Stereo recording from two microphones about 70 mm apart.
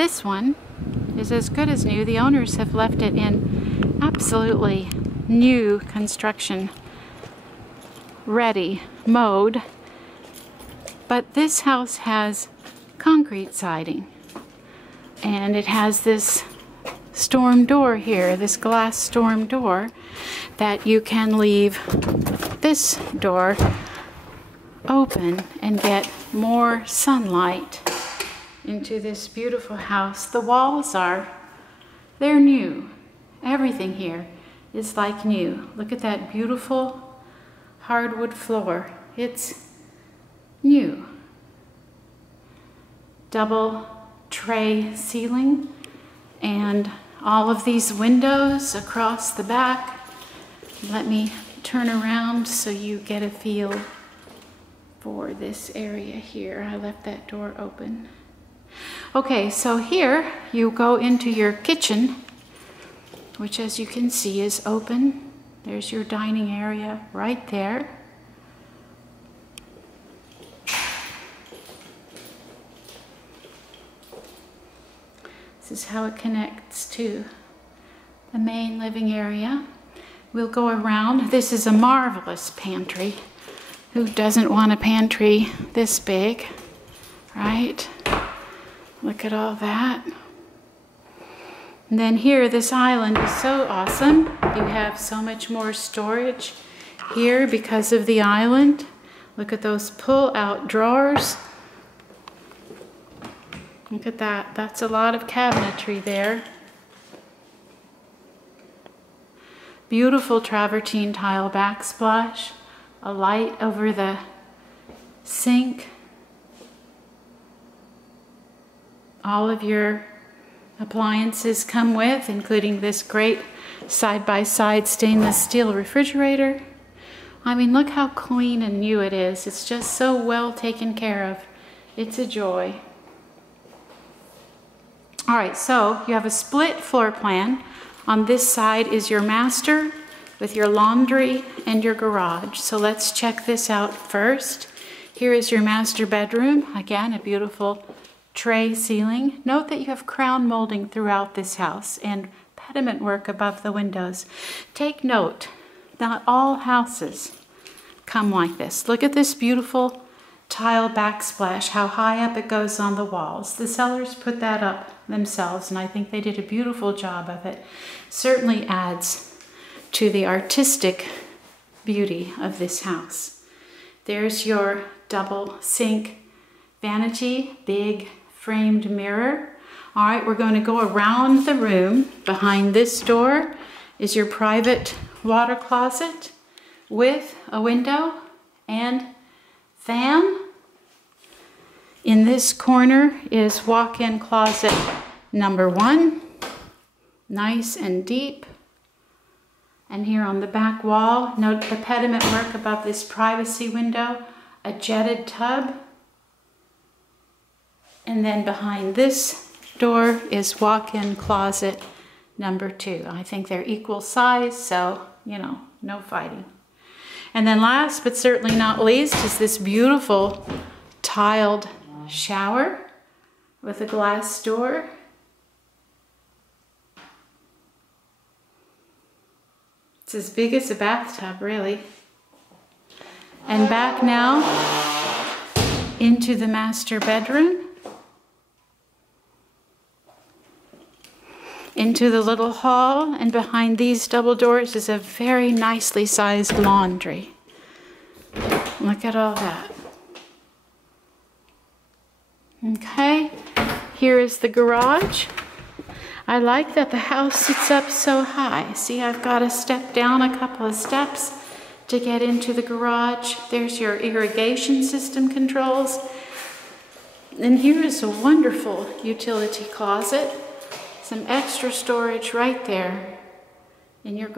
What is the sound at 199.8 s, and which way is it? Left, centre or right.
Speech, centre.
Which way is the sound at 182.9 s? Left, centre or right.
Centre.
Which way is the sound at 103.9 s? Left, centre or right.
Centre.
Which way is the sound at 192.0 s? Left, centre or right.
Centre.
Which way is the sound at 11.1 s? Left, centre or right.
Centre.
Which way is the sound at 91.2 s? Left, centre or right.
Centre.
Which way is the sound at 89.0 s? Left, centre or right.
Centre.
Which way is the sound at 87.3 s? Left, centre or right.
Centre.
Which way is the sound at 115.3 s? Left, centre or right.
Centre.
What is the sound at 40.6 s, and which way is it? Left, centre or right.
A woman's voice, centre.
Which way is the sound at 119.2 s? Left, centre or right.
Centre.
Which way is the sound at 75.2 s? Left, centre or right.
Centre.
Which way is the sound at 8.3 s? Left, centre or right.
Centre.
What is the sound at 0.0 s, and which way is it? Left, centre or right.
Speech, centre.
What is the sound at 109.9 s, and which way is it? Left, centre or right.
Speech, centre.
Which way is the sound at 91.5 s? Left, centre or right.
Centre.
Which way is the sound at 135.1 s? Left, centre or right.
Centre.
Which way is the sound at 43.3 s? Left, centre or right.
Centre.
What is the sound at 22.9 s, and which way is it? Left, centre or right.
A woman's voice, centre.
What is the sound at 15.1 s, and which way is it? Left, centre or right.
A woman's voice, centre.